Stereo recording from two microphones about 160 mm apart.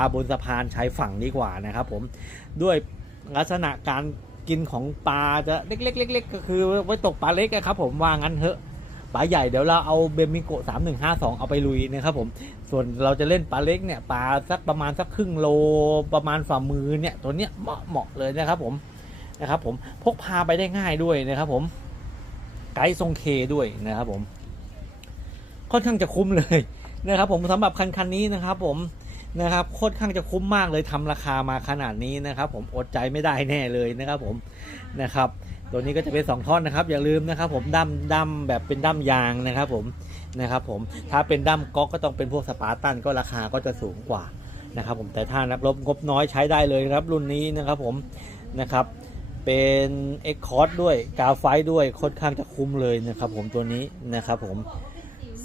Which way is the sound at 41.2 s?
40° right (ahead or behind).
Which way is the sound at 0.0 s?
10° right (ahead or behind).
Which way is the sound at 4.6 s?
10° right (ahead or behind).